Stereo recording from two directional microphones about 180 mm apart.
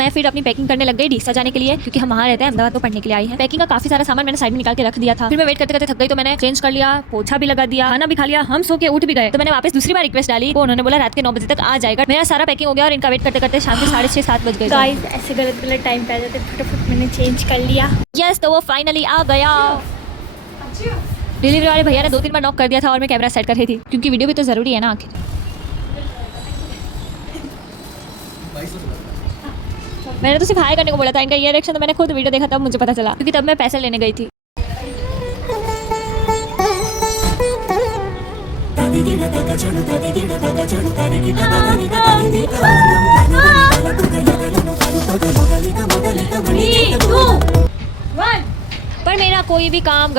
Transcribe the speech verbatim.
मैं फिर अपनी पैकिंग करने लग गई डीसा जाने के लिए, क्योंकि हम वहाँ रहते हैं, अहमदाबाद तो पढ़ने के लिए आई है। पैकिंग का काफी सारा सामान मैंने साइड में निकाल के रख दिया था। फिर मैं वेट करते करते थक गई तो मैंने चेंज कर लिया, पोछा भी लगा दिया, खाना भी खा लिया, हम सो के उठ भी गए। तो मैंने वापस दूसरी बार रिक्वेस्ट डाली, वो उन्होंने बोला रात के नौ बजे तक आ जाएगा। मेरा सारा पैकिंग हो गया और इनका वेट करते करते शाम के साढ़े छह सात बज गए। गाइस ऐसे गलत गलत टाइम पे आ जाते, फटाफट मैंने चेंज कर लिया। यस तो वो फाइनली आ गया। डिलीवरी वाले भैया ने दो तीन बार नॉक कर दिया था और मैं कैमरा सेट कर रही थी, क्योंकि वीडियो भी तो जरूरी है ना आखिर। मैंने तो सिर्फ हाई करने को बोला था, इनका ये रिएक्शन तो मैंने खुद वीडियो देखा तब मुझे पता चला, क्योंकि तब मैं पैसे लेने गई थी। पर मेरा कोई भी काम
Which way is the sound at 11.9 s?
70° right (ahead or behind).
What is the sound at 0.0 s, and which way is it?
A woman's voice, 40° right (ahead or behind).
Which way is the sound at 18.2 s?
90° right.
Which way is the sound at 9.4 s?
90° right.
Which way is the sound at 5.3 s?
50° right (ahead or behind).